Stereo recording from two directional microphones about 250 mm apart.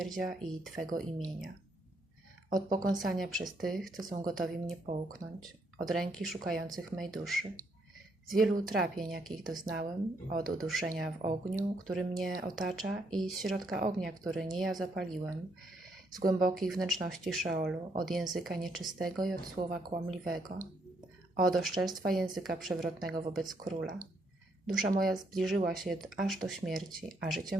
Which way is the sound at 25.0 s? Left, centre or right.
Centre.